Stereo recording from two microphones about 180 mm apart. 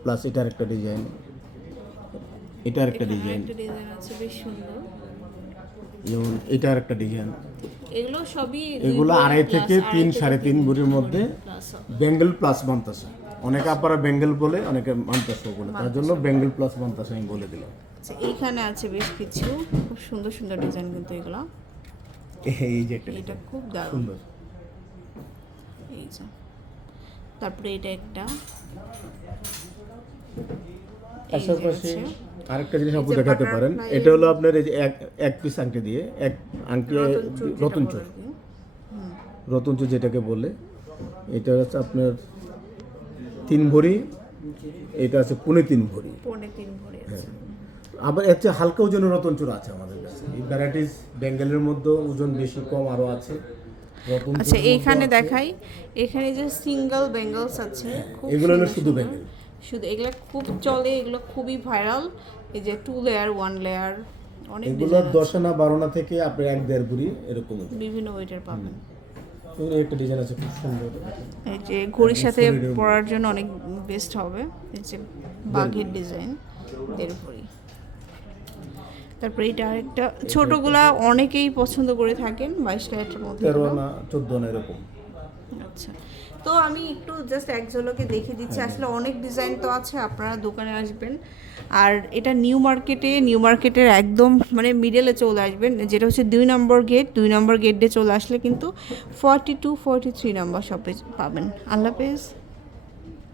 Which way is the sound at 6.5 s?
50° left (ahead or behind).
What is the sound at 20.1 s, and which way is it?
A woman's voice, 40° right (ahead or behind).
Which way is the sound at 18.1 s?
25° right (ahead or behind).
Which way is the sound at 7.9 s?
40° right (ahead or behind).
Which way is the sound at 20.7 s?
35° right (ahead or behind).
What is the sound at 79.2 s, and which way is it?
A woman's voice, 50° right (ahead or behind).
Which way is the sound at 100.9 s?
50° right (ahead or behind).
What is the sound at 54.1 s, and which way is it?
A woman's voice, 65° right (ahead or behind).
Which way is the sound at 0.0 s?
20° left (ahead or behind).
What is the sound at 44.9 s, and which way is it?
A man's voice, 10° right (ahead or behind).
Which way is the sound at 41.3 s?
15° right (ahead or behind).